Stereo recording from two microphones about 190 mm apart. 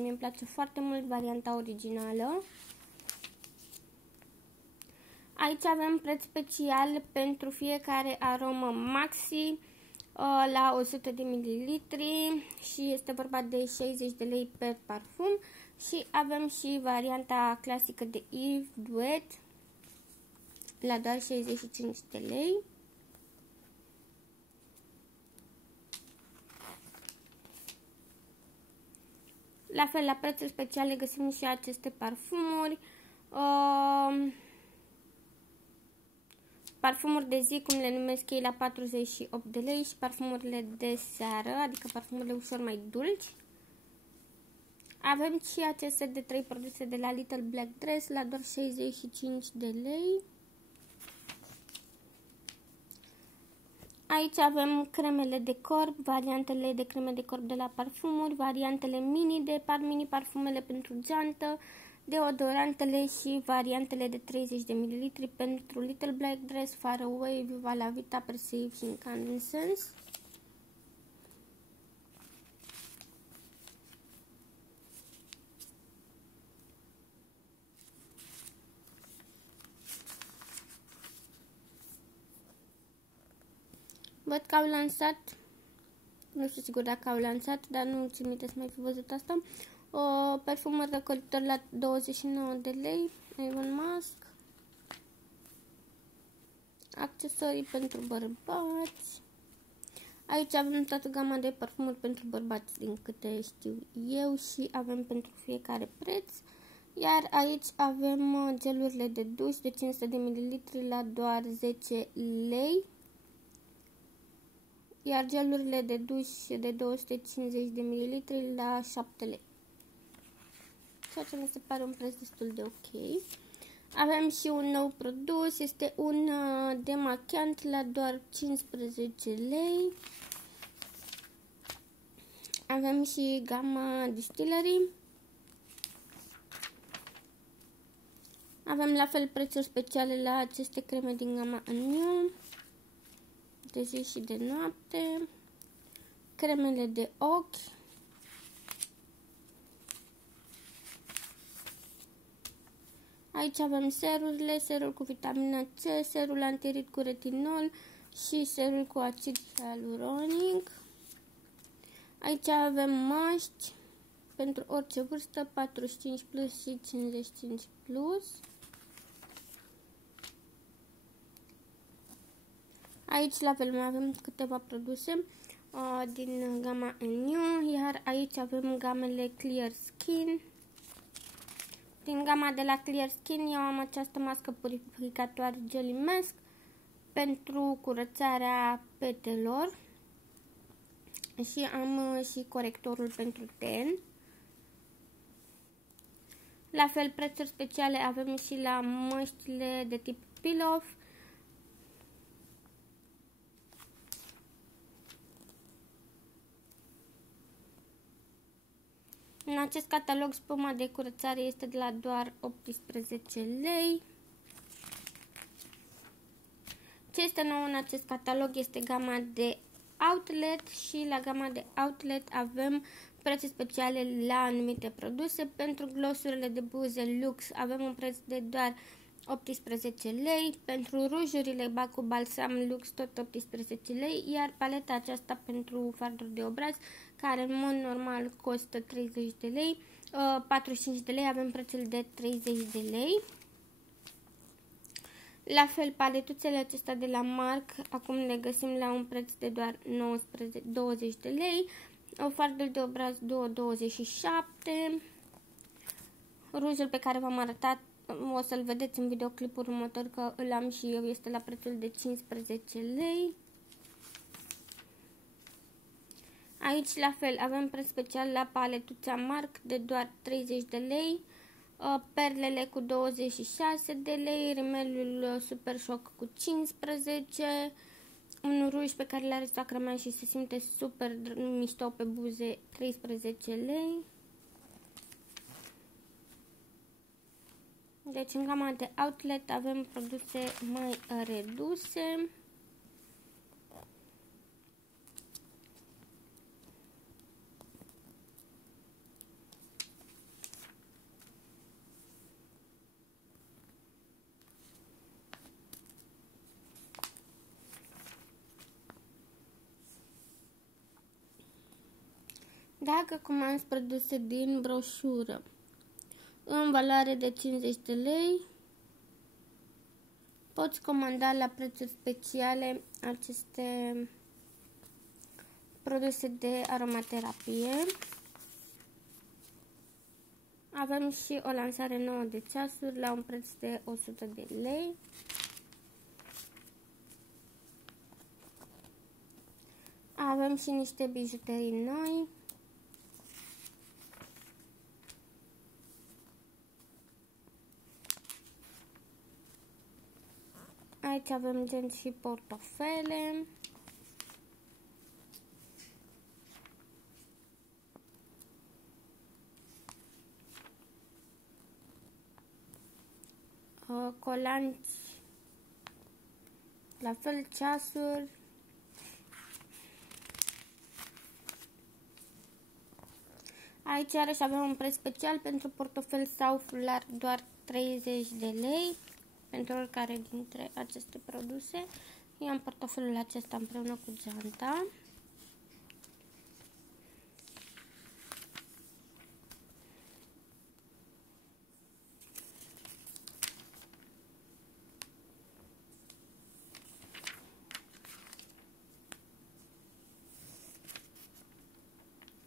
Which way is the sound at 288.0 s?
10° right (ahead or behind).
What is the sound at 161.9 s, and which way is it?
Speech, 20° right (ahead or behind).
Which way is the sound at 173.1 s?
20° right (ahead or behind).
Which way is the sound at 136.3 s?
20° left (ahead or behind).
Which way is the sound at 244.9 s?
5° right (ahead or behind).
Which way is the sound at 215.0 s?
10° left (ahead or behind).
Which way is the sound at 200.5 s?
10° right (ahead or behind).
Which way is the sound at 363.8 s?
10° right (ahead or behind).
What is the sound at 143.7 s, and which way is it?
Speech, 20° right (ahead or behind).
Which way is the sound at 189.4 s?
10° right (ahead or behind).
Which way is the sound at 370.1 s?
Centre (ahead or behind).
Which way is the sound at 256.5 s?
5° right (ahead or behind).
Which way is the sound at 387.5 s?
Centre (ahead or behind).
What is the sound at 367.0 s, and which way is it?
Speech, 15° right (ahead or behind).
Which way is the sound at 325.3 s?
15° right (ahead or behind).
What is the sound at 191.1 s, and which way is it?
Speech, 10° right (ahead or behind).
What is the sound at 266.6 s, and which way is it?
Speech, 5° right (ahead or behind).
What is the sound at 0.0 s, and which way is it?
A woman's voice, 10° right (ahead or behind).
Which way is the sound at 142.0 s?
25° right (ahead or behind).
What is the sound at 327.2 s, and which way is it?
Speech, centre (ahead or behind).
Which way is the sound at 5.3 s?
10° right (ahead or behind).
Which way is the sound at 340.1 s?
15° right (ahead or behind).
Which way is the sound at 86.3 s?
20° right (ahead or behind).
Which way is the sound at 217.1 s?
10° right (ahead or behind).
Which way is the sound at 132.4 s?
20° right (ahead or behind).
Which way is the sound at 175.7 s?
Centre (ahead or behind).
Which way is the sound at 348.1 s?
Centre (ahead or behind).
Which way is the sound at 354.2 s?
5° left (ahead or behind).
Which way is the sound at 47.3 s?
15° right (ahead or behind).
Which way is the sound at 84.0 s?
20° right (ahead or behind).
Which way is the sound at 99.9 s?
20° right (ahead or behind).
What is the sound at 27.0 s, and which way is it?
Crumpling, 15° left (ahead or behind).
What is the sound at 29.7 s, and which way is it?
A woman's voice, 10° right (ahead or behind).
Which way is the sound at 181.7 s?
10° right (ahead or behind).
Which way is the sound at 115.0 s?
15° right (ahead or behind).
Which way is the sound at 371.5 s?
15° left (ahead or behind).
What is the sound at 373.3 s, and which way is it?
A woman's voice, 15° right (ahead or behind).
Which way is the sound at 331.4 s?
10° right (ahead or behind).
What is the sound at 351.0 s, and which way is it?
Speech, 10° right (ahead or behind).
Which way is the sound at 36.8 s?
10° right (ahead or behind).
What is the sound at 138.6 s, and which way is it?
Speech, 20° right (ahead or behind).